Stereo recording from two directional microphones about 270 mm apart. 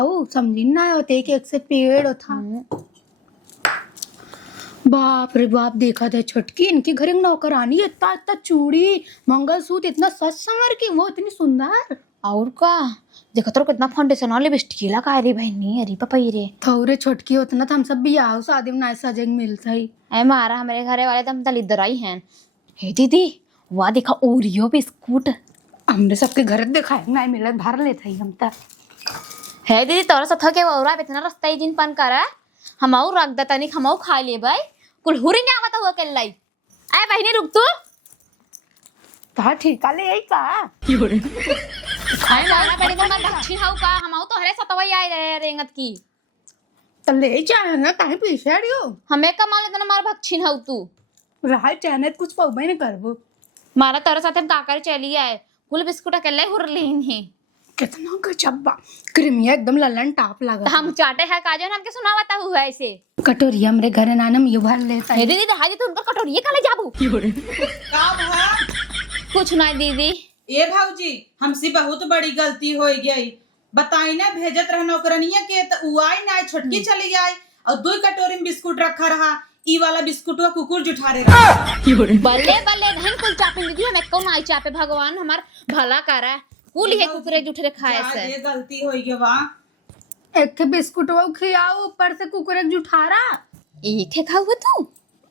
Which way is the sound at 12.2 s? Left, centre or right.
Centre.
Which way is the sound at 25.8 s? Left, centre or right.
Left.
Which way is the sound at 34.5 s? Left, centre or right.
Centre.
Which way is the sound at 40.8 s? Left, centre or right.
Centre.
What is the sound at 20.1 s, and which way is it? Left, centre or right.
A woman's voice, centre.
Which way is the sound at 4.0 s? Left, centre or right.
Left.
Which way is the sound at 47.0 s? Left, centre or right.
Left.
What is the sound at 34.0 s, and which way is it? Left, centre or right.
A woman's voice, right.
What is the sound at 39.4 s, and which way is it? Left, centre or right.
A woman's voice, left.